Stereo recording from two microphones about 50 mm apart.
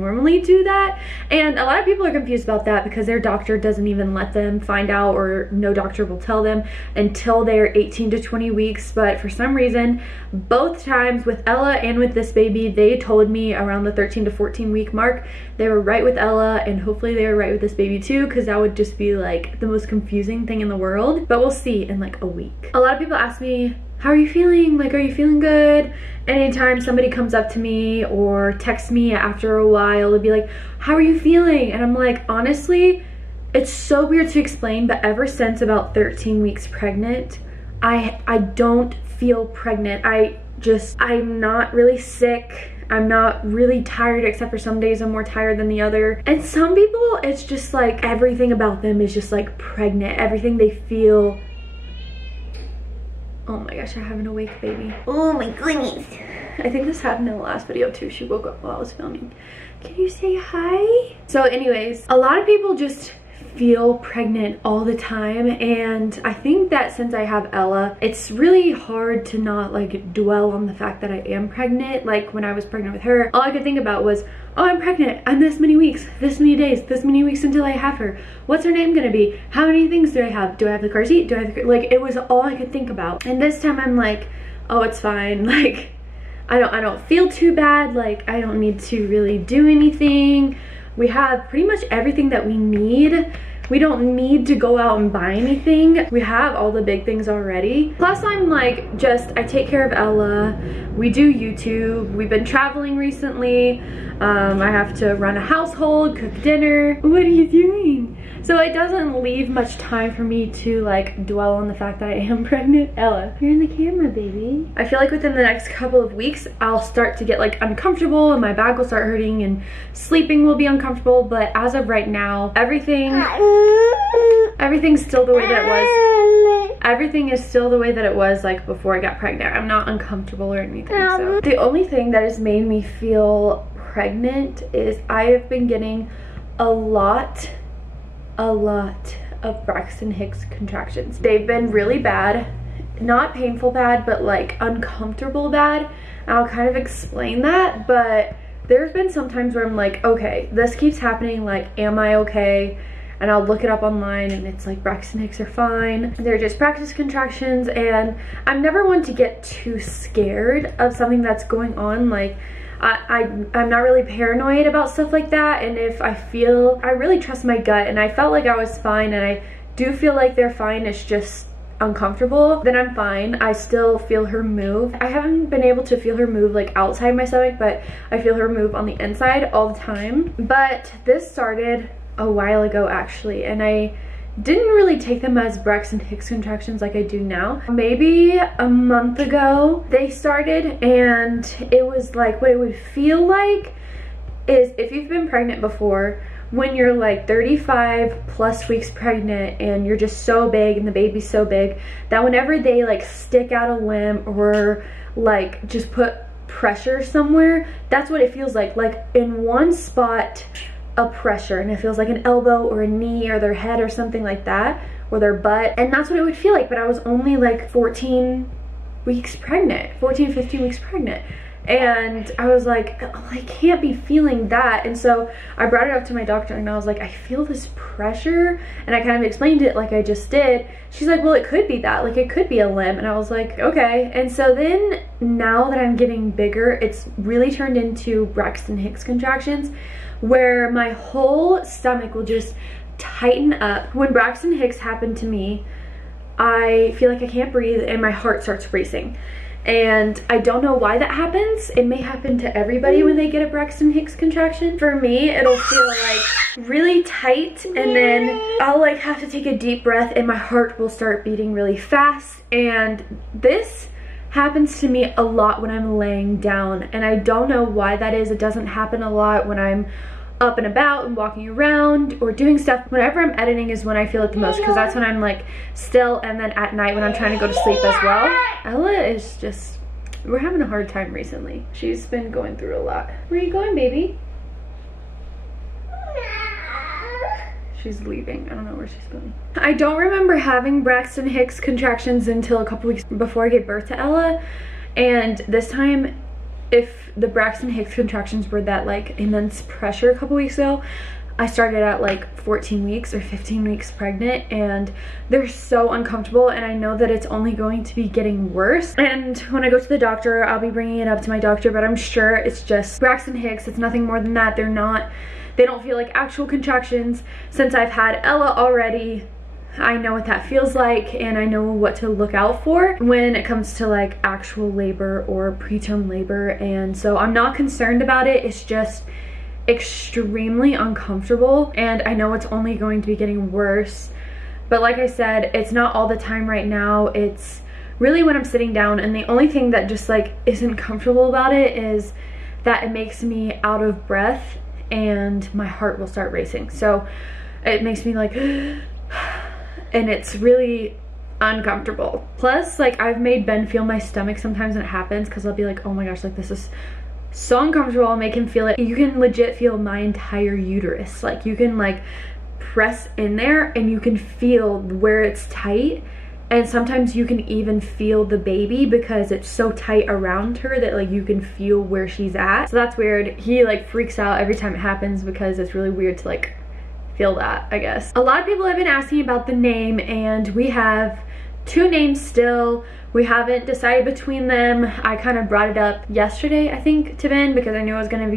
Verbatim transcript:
normally do that. And a lot of people are confused about that because their doctor doesn't even let them find out, or no doctor will tell them until they're eighteen to twenty weeks. But for some reason, both times with Ella and with this baby, they told me around the thirteen to fourteen week mark. They were right with Ella, and hopefully they were right with this baby too, because that would just be like the most confusing thing in the world. But we'll see in like a week. A lot of people ask me, how are you feeling? Like, are you feeling good? Anytime somebody comes up to me or texts me after a while, they'll be like, how are you feeling? And I'm like, honestly, it's so weird to explain, but ever since about thirteen weeks pregnant, I I don't feel pregnant. I just, I'm not really sick. I'm not really tired, except for some days I'm more tired than the other. And some people, it's just like everything about them is just like pregnant. Everything they feel. Oh my gosh, I have an awake baby. Oh my goodness. I think this happened in the last video too. She woke up while I was filming. Can you say hi? So anyways, a lot of people just feel pregnant all the time, and I think that since I have Ella, it's really hard to not like dwell on the fact that I am pregnant. Like when I was pregnant with her, all I could think about was, oh, I'm pregnant, I'm this many weeks, this many days, this many weeks until I have her. What's her name gonna be? How many things do I have? Do I have the car seat? Do I have the, like, it was all I could think about. And this time I'm like, oh, it's fine. Like, I don't, I don't feel too bad. Like, I don't need to really do anything. We have pretty much everything that we need. We don't need to go out and buy anything. We have all the big things already. Plus I'm like, just, I take care of Ella. We do YouTube. We've been traveling recently. Um, I have to run a household, cook dinner. What are you doing? So it doesn't leave much time for me to like dwell on the fact that I am pregnant. Ella, you're in the camera, baby. I feel like within the next couple of weeks, I'll start to get like uncomfortable and my back will start hurting and sleeping will be uncomfortable. But as of right now, everything, everything's still the way that it was. Everything is still the way that it was like before I got pregnant. I'm not uncomfortable or anything. So the only thing that has made me feel pregnant is I have been getting a lot a lot of Braxton Hicks contractions. They've been really bad, not painful bad, but like uncomfortable bad. And I'll kind of explain that, but there's been some times where I'm like, okay, this keeps happening, like, am I okay? And I'll look it up online and it's like Braxton Hicks are fine. They're just practice contractions, and I'm never one to get too scared of something that's going on. Like, I, I, I'm not really paranoid about stuff like that, and if I feel, I really trust my gut, and I felt like I was fine, and I do feel like they're fine, it's just uncomfortable, then I'm fine. I still feel her move. I haven't been able to feel her move like outside my stomach, but I feel her move on the inside all the time. But this started a while ago actually, and I didn't really take them as Braxton Hicks contractions like I do now. Maybe a month ago they started, and it was like, what it would feel like is if you've been pregnant before, when you're like thirty-five plus weeks pregnant and you're just so big and the baby's so big that whenever they like stick out a limb or like just put pressure somewhere, that's what it feels like. Like in one spot a pressure, and it feels like an elbow or a knee or their head or something like that, or their butt, and that's what it would feel like. But I was only like fourteen weeks pregnant, fourteen, fifteen weeks pregnant. And I was like, oh, I can't be feeling that. And so I brought it up to my doctor and I was like, I feel this pressure. And I kind of explained it like I just did. She's like, well, it could be that, like it could be a limb. And I was like, okay. And so then now that I'm getting bigger, it's really turned into Braxton Hicks contractions, where my whole stomach will just tighten up. When Braxton Hicks happened to me, I feel like I can't breathe and my heart starts racing. And I don't know why that happens. It may happen to everybody when they get a Braxton Hicks contraction. For me, it'll feel like really tight, and then I'll like have to take a deep breath and my heart will start beating really fast. And this happens to me a lot when I'm laying down, and I don't know why that is. It doesn't happen a lot when I'm up and about and walking around or doing stuff. Whenever I'm editing is when I feel it the most, because that's when I'm like still, and then at night when I'm trying to go to sleep as well. Ella is just, we're having a hard time recently. She's been going through a lot. Where are you going, baby? She's leaving. I don't know where she's going. I don't remember having Braxton Hicks contractions until a couple weeks before I gave birth to Ella, and this time, if the Braxton Hicks contractions were that like immense pressure a couple weeks ago, I started at like fourteen weeks or fifteen weeks pregnant, and they're so uncomfortable, and I know that it's only going to be getting worse. And when I go to the doctor, I'll be bringing it up to my doctor, but I'm sure it's just Braxton Hicks. It's nothing more than that. They're not, they don't feel like actual contractions. Since I've had Ella already, I know what that feels like, and I know what to look out for when it comes to like actual labor or preterm labor. And so I'm not concerned about it. It's just extremely uncomfortable, and I know it's only going to be getting worse. But like I said, it's not all the time right now. It's really when I'm sitting down, and the only thing that just like isn't comfortable about it is that it makes me out of breath and my heart will start racing. So it makes me like and it's really uncomfortable. Plus, like, I've made Ben feel my stomach sometimes when it happens, because I'll be like, oh my gosh, like this is so uncomfortable. I'll make him feel it. You can legit feel my entire uterus. Like, you can like press in there and you can feel where it's tight, and sometimes you can even feel the baby because it's so tight around her that like you can feel where she's at. So that's weird. He like freaks out every time it happens because it's really weird to like feel that, I guess. A lot of people have been asking about the name, and we have two names still. We haven't decided between them. I kind of brought it up yesterday, I think, to Ben, because I knew I was going to be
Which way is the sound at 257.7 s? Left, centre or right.
Left.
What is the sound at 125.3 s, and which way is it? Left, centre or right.
Baby cry, left.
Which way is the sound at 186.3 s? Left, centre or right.
Centre.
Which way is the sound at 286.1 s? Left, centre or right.
Left.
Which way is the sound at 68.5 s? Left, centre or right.
Centre.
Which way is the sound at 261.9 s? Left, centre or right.
Centre.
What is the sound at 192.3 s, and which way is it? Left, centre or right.
Speech, centre.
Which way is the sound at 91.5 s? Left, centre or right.
Centre.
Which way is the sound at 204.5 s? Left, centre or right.
Right.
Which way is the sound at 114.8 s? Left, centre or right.
Centre.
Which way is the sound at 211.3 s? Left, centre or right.
Centre.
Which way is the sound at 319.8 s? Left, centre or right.
Centre.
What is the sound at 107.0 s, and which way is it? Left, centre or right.
A woman's voice, left.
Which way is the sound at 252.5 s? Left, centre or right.
Centre.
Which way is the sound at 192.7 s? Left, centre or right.
Centre.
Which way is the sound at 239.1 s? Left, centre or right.
Centre.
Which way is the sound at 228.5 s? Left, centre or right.
Centre.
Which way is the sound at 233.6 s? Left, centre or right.
Centre.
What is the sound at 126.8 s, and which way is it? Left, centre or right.
A woman's voice, centre.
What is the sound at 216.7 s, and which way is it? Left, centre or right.
Speech, centre.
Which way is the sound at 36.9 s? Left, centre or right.
Centre.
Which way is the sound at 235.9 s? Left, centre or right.
Centre.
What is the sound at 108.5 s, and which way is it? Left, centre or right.
A woman's voice, left.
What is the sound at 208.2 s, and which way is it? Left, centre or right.
A woman's voice, centre.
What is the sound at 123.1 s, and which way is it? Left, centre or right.
Speech, left.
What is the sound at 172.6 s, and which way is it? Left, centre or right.
Speech, centre.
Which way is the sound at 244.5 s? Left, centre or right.
Left.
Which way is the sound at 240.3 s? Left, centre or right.
Centre.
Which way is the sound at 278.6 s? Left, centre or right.
Centre.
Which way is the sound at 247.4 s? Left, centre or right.
Centre.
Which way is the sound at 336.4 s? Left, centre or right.
Centre.